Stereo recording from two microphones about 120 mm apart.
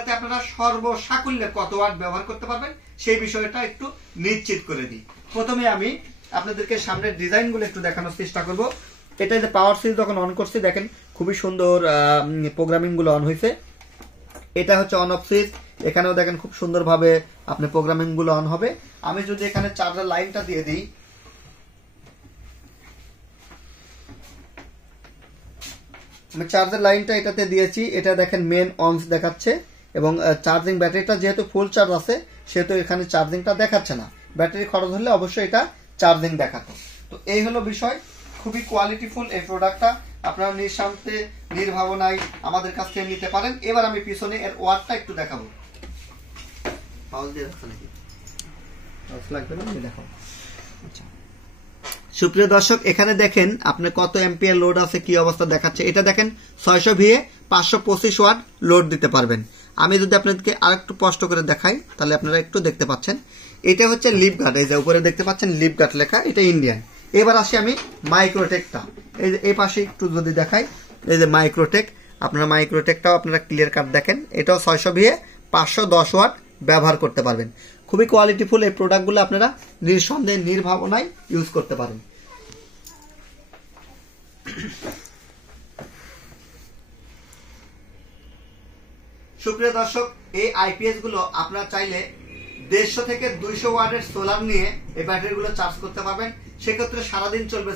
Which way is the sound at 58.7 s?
50° left (ahead or behind).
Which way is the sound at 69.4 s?
45° left (ahead or behind).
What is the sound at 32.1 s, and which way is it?
Speech, 30° left (ahead or behind).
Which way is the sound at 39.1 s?
15° right (ahead or behind).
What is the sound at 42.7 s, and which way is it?
Speech, centre (ahead or behind).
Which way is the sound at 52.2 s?
55° left (ahead or behind).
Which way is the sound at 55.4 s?
65° left (ahead or behind).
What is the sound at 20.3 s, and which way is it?
Speech, 15° right (ahead or behind).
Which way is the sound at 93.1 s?
40° right (ahead or behind).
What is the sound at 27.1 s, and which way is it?
Speech, 45° left (ahead or behind).